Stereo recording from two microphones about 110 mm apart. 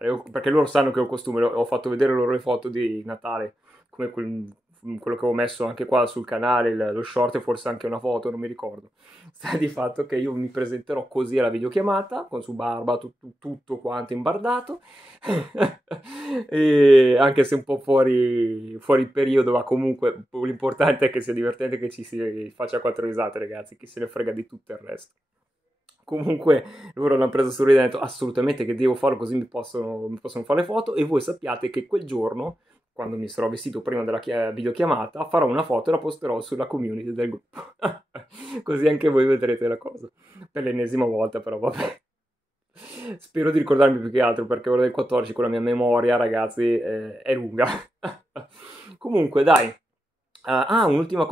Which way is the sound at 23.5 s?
10° right (ahead or behind).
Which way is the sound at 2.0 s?
10° right (ahead or behind).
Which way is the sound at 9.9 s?
Centre (ahead or behind).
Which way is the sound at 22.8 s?
20° right (ahead or behind).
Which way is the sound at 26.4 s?
Centre (ahead or behind).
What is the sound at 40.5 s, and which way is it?
Speech, 10° right (ahead or behind).